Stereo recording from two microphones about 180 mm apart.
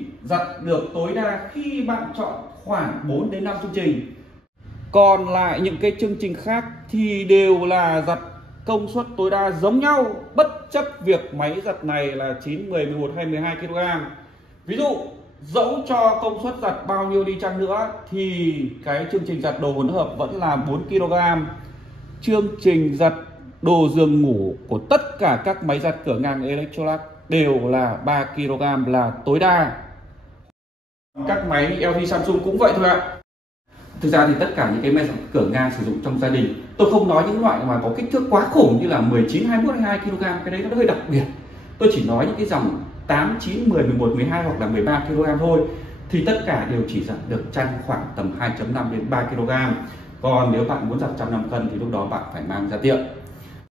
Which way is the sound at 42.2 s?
10° right (ahead or behind).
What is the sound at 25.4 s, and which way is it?
Speech, 40° right (ahead or behind).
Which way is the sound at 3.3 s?
10° right (ahead or behind).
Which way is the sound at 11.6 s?
55° right (ahead or behind).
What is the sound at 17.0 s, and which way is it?
Speech, 10° right (ahead or behind).